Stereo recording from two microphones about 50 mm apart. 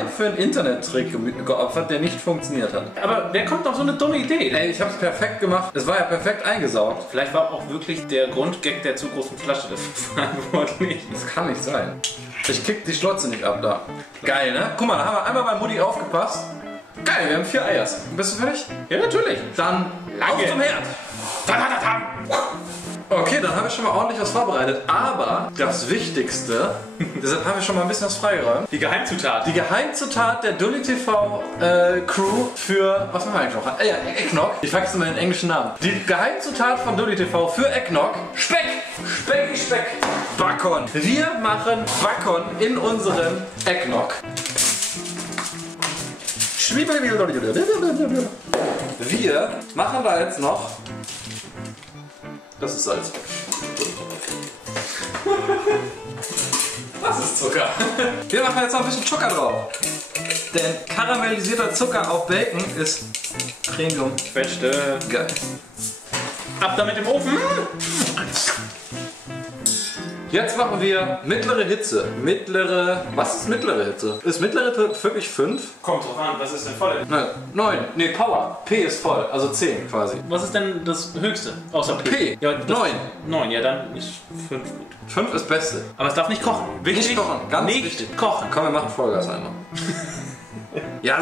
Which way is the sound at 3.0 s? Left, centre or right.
Centre.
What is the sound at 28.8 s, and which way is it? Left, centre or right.
Speech, centre.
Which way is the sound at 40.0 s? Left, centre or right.
Left.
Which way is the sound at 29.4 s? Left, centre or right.
Centre.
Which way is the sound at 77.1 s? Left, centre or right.
Centre.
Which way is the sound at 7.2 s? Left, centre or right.
Right.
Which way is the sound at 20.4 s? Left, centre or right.
Centre.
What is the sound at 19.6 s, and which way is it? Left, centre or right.
A man's voice, centre.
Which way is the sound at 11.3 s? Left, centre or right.
Left.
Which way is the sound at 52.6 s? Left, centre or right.
Left.